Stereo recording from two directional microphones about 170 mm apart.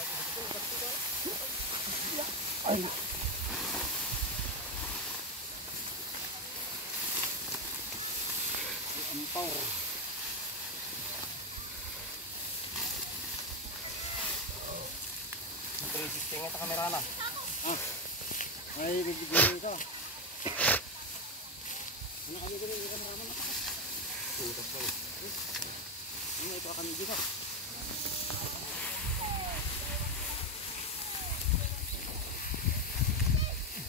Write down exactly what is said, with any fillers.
Ay. Ampaw. Resisting ito kamera na. Ah. Ay, bibigyan ito. Ano kami gawin yung kamera mo? Tutas ko. Ano ito kami dito?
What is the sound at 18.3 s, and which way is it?
Snake, 55° left (ahead or behind).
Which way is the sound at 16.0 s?
10° left (ahead or behind).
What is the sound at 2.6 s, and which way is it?
Speech, 35° right (ahead or behind).